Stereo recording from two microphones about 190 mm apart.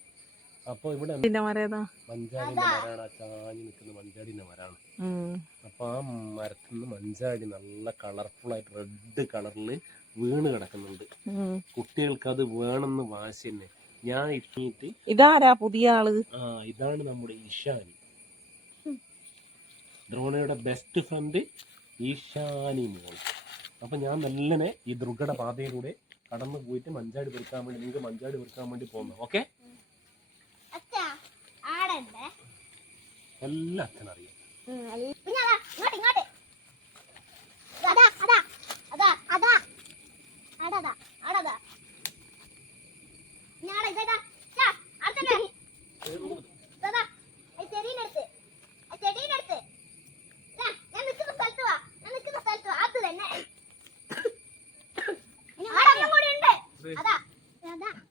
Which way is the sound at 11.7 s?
20° right (ahead or behind).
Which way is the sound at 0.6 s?
10° right (ahead or behind).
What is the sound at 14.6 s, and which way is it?
Speech, 30° right (ahead or behind).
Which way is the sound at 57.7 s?
5° right (ahead or behind).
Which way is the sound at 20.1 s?
40° right (ahead or behind).